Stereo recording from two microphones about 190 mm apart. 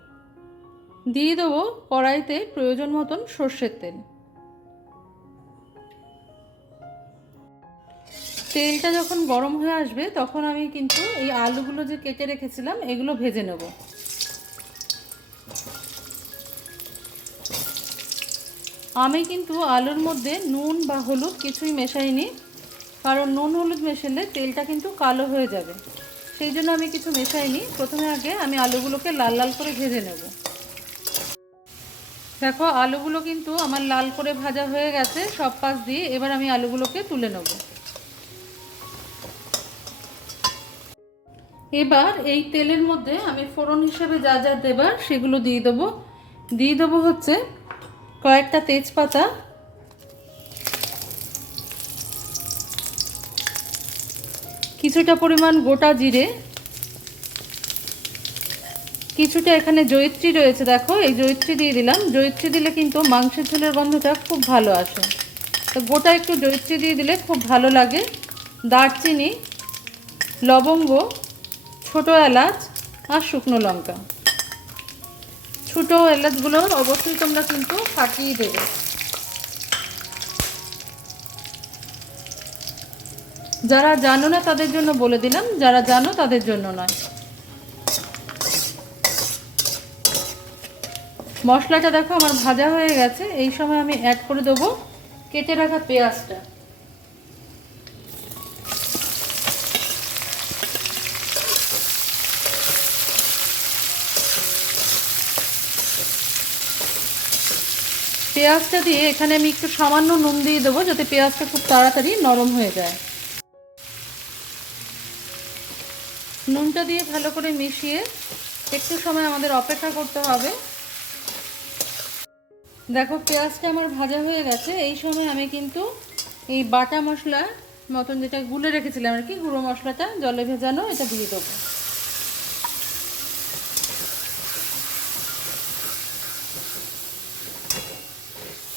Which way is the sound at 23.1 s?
10° right (ahead or behind).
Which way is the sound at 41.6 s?
50° left (ahead or behind).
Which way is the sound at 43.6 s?
65° left (ahead or behind).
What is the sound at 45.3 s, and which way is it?
A woman's voice, 20° left (ahead or behind).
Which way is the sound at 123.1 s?
15° right (ahead or behind).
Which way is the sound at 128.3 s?
35° left (ahead or behind).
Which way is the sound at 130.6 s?
15° right (ahead or behind).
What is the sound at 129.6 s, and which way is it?
Speech, 5° right (ahead or behind).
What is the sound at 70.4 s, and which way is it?
Speech, 10° right (ahead or behind).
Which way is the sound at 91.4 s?
5° right (ahead or behind).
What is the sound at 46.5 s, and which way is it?
Speech, 10° left (ahead or behind).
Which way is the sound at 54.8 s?
5° right (ahead or behind).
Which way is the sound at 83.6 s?
20° left (ahead or behind).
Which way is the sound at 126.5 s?
15° right (ahead or behind).